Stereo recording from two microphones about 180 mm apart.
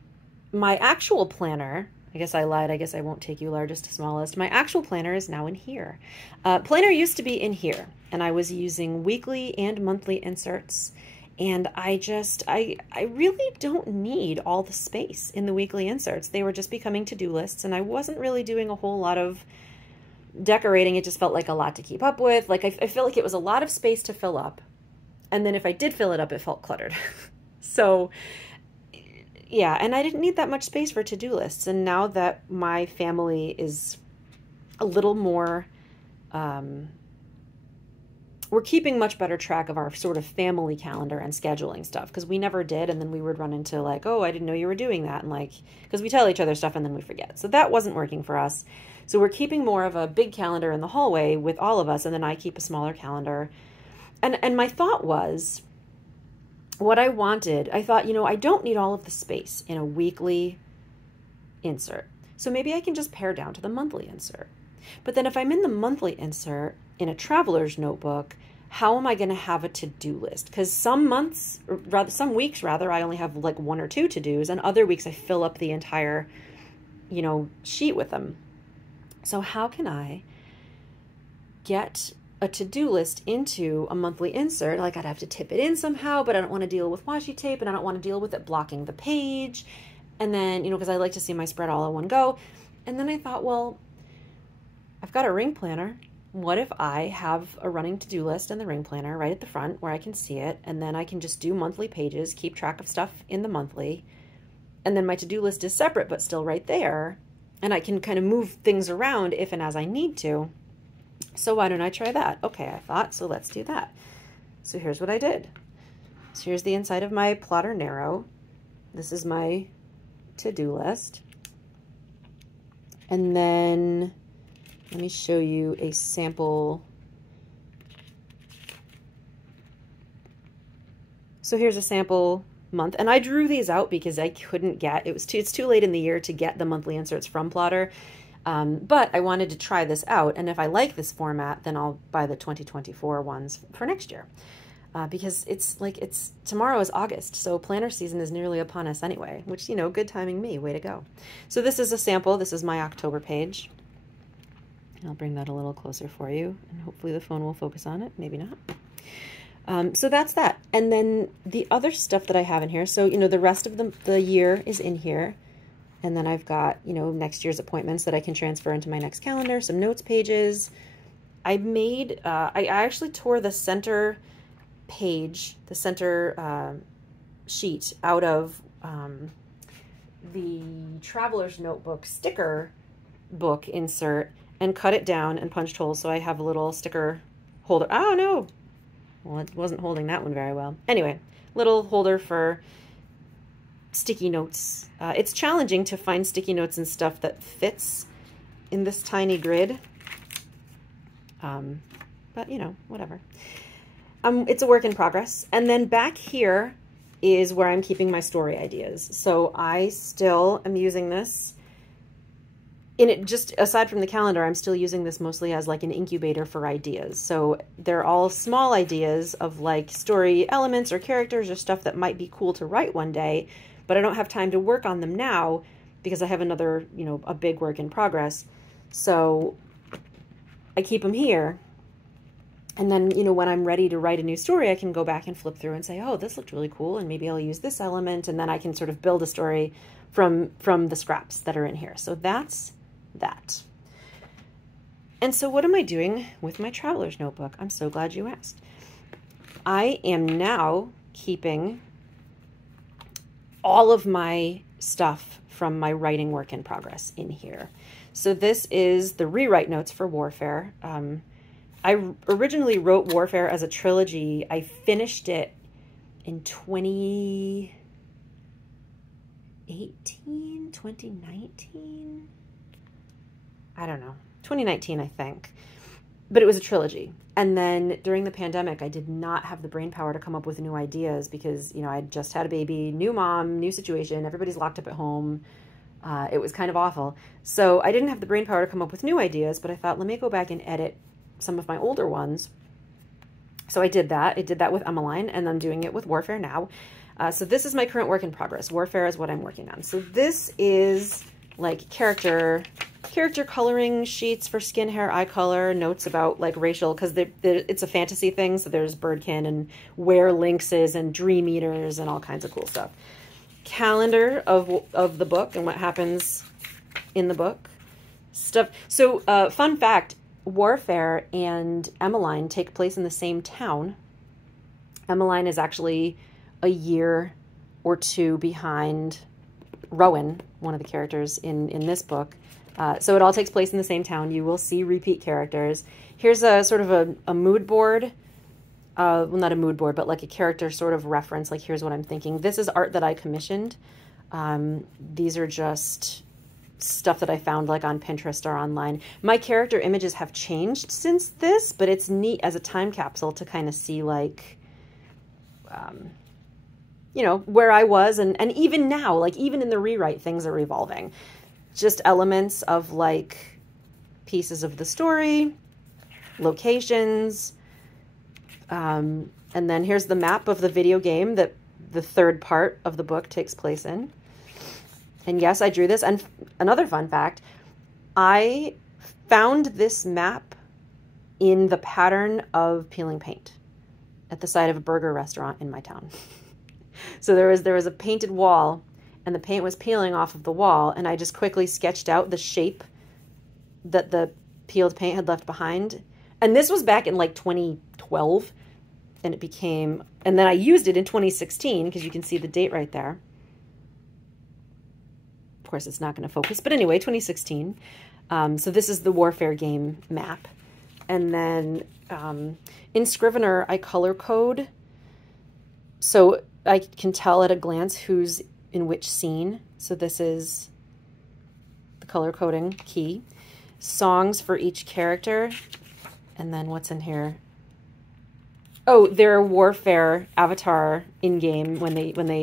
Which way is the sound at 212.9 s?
Centre (ahead or behind).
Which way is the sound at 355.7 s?
5° left (ahead or behind).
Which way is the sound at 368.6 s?
Centre (ahead or behind).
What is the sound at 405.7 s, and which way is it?
Speech, centre (ahead or behind).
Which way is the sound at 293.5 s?
10° left (ahead or behind).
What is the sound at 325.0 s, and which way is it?
A woman's voice, 10° left (ahead or behind).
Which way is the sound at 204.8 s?
15° left (ahead or behind).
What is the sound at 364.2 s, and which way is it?
A woman's voice, centre (ahead or behind).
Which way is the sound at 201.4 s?
Centre (ahead or behind).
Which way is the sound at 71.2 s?
10° right (ahead or behind).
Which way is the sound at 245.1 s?
Centre (ahead or behind).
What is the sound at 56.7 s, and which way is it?
Speech, 5° left (ahead or behind).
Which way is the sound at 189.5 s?
15° left (ahead or behind).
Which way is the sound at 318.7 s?
Centre (ahead or behind).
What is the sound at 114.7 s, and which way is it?
Speech, 10° left (ahead or behind).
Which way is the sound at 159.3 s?
Centre (ahead or behind).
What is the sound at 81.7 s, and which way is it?
Speech, centre (ahead or behind).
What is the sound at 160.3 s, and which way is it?
Speech, 20° left (ahead or behind).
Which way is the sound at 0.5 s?
20° right (ahead or behind).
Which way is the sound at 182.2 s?
25° left (ahead or behind).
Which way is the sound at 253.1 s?
Centre (ahead or behind).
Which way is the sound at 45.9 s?
5° right (ahead or behind).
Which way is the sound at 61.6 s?
Centre (ahead or behind).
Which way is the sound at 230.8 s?
10° left (ahead or behind).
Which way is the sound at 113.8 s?
10° left (ahead or behind).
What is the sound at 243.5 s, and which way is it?
A woman's voice, 15° left (ahead or behind).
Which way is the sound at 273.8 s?
10° left (ahead or behind).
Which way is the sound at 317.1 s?
Centre (ahead or behind).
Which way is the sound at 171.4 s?
Centre (ahead or behind).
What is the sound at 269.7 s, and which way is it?
A woman's voice, 10° left (ahead or behind).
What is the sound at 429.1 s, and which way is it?
Speech, centre (ahead or behind).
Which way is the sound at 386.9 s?
Centre (ahead or behind).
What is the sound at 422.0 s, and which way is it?
Speech, centre (ahead or behind).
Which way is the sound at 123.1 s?
20° left (ahead or behind).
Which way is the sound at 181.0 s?
30° left (ahead or behind).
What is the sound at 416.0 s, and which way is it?
Speech, centre (ahead or behind).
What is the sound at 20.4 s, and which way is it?
A woman's voice, 10° left (ahead or behind).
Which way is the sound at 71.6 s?
10° left (ahead or behind).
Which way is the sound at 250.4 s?
5° left (ahead or behind).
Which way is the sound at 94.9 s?
10° right (ahead or behind).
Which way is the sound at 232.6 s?
20° left (ahead or behind).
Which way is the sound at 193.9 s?
Centre (ahead or behind).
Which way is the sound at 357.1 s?
5° left (ahead or behind).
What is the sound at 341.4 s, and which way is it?
A woman's voice, centre (ahead or behind).